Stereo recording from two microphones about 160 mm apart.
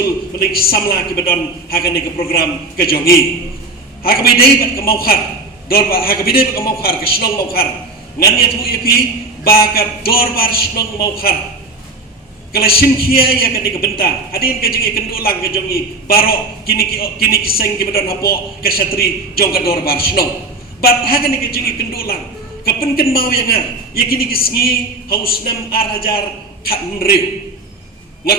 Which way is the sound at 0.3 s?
70° left (ahead or behind).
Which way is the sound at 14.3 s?
70° left (ahead or behind).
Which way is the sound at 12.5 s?
70° left (ahead or behind).